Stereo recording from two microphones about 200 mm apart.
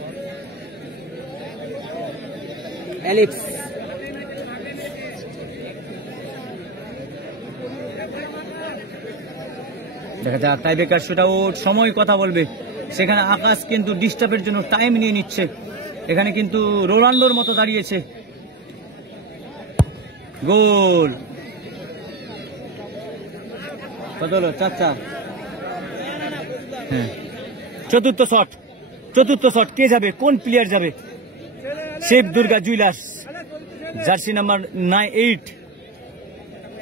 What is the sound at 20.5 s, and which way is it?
Speech, 55° right (ahead or behind).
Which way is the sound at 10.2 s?
55° right (ahead or behind).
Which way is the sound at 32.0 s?
40° right (ahead or behind).